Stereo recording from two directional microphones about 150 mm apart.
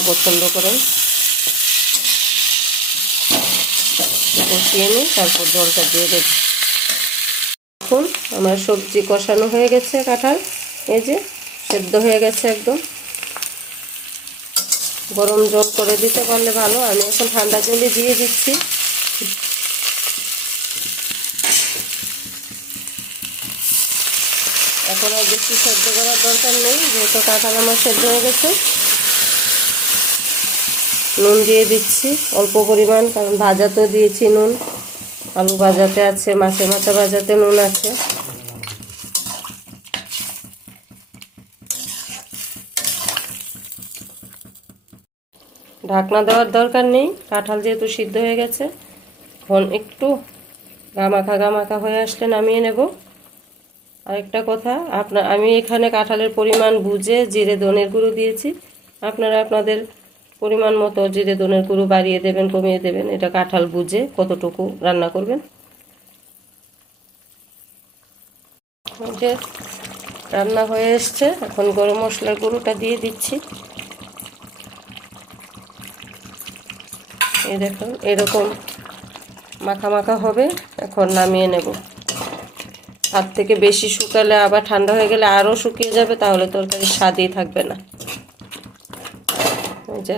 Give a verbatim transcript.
পছন্দ করেন। কষিয়ে নিই, তারপর জলটা দিয়ে দেব। এখন আমার সবজি কষানো হয়ে গেছে, কাঁঠাল এই যে সেদ্ধ হয়ে গেছে একদম। গরম জল করে দিতে পারলে ভালো, আমি এখন ঠান্ডা জলই দিয়ে দিচ্ছি। এখন আর বেশি সেদ্ধ করার দরকার নেই, যেহেতু কাঁঠাল আমার সেদ্ধ হয়ে গেছে। নুন দিয়ে দিচ্ছি অল্প পরিমাণ, কারণ ভাজাতেও দিয়েছি নুন, আলু ভাজাতে আছে, মাছের মাথা ভাজাতে নুন আছে। ঢাকনা দেওয়ার দরকার নেই, কাঁঠাল যেহেতু সিদ্ধ হয়ে গেছে। এখন একটু গামাখা গামাখা হয়ে আসলে নামিয়ে নেব। আরেকটা কথা, আপনার আমি এখানে কাঁঠালের পরিমাণ বুঝে জিরে ধনের গুঁড়ো দিয়েছি, আপনারা আপনাদের পরিমাণ মতো জিরে ধনের গুঁড়ো বাড়িয়ে দেবেন, কমিয়ে দেবেন, এটা কাঁঠাল বুঝে কতটুকু রান্না করবেন। যে রান্না হয়ে এসছে, এখন গরম মশলার গুঁড়োটা দিয়ে দিচ্ছি। এই দেখুন এরকম মাখা মাখা হবে, এখন নামিয়ে নেব। হাত থেকে বেশি শুকালে আবার ঠান্ডা হয়ে গেলে আরও শুকিয়ে যাবে, তাহলে তরকারির স্বাদই থাকবে না।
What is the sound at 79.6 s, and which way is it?
Speech, centre (ahead or behind).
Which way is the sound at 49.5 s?
10° left (ahead or behind).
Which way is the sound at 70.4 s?
5° right (ahead or behind).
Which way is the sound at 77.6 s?
Centre (ahead or behind).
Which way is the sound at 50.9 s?
10° right (ahead or behind).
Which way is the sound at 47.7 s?
5° right (ahead or behind).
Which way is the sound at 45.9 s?
Centre (ahead or behind).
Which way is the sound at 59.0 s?
5° right (ahead or behind).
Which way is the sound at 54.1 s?
10° right (ahead or behind).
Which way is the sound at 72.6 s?
10° right (ahead or behind).